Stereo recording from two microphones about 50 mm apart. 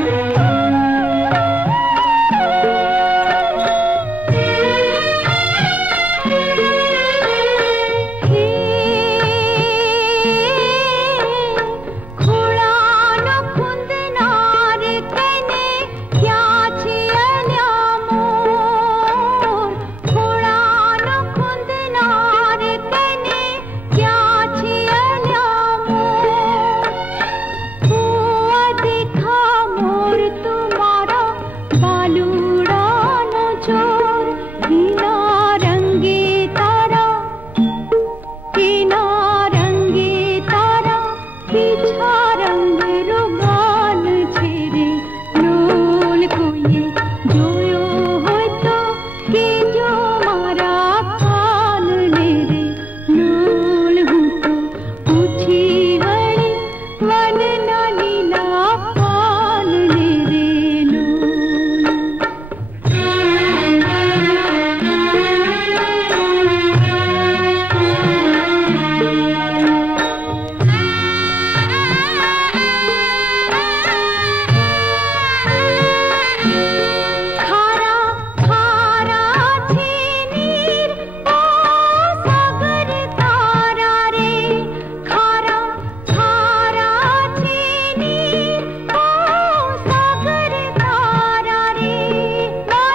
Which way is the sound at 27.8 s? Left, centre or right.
Right.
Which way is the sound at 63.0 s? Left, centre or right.
Right.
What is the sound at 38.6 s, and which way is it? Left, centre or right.
Music, right.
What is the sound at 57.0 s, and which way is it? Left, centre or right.
Music of bollywood, right.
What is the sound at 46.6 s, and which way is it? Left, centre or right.
Music, right.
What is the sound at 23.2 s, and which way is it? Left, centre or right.
Music, right.